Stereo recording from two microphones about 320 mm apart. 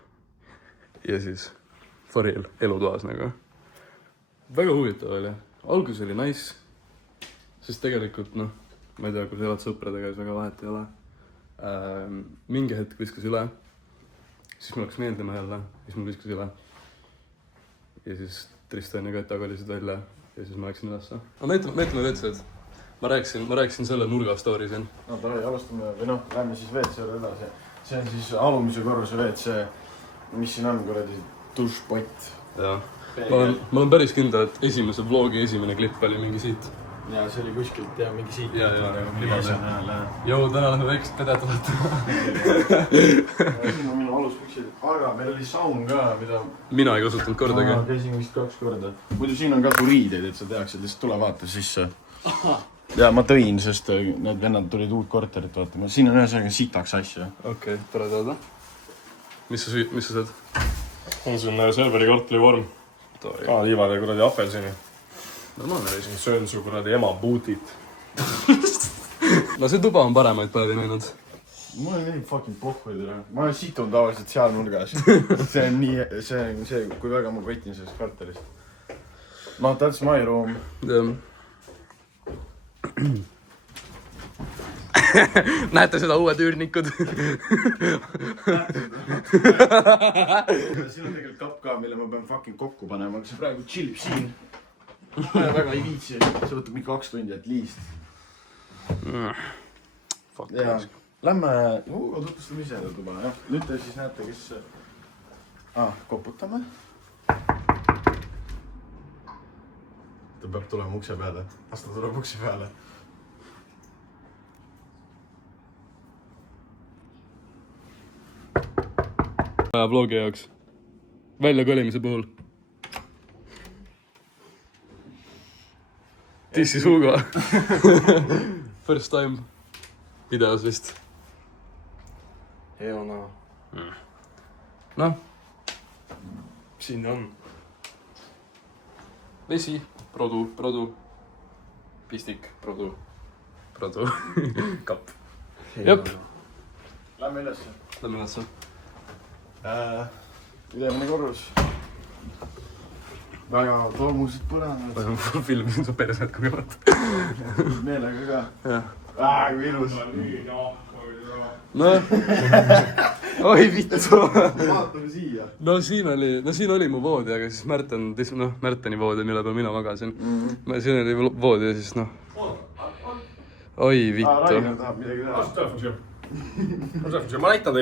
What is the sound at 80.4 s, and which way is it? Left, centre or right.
Speech, centre.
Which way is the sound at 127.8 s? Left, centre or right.
Centre.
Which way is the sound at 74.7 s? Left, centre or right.
Left.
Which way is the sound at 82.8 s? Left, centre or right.
Centre.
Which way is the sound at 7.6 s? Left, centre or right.
Centre.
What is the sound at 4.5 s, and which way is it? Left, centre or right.
Speech, centre.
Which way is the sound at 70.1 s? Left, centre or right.
Centre.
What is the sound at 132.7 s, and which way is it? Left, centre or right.
A man's voice, centre.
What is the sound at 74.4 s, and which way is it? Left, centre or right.
Speech, centre.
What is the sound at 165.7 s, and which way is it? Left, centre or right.
Speech, centre.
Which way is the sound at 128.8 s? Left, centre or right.
Centre.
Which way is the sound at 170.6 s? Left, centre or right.
Centre.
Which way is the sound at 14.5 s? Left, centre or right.
Centre.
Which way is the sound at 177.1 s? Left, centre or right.
Centre.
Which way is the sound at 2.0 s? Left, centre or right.
Centre.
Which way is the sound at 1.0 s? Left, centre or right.
Centre.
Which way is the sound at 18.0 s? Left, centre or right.
Centre.